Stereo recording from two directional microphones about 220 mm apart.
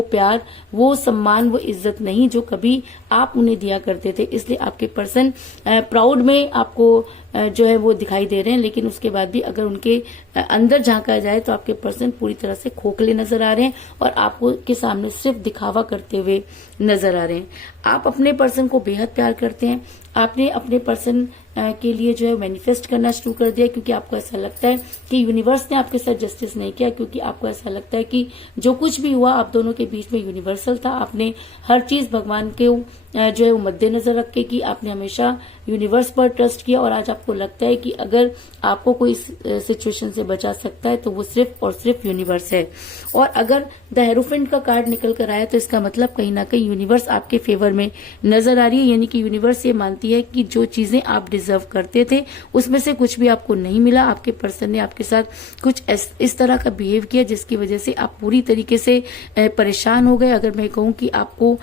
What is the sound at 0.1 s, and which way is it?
A woman's voice, 25° left (ahead or behind).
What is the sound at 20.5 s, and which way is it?
A woman's voice, 30° left (ahead or behind).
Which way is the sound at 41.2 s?
25° left (ahead or behind).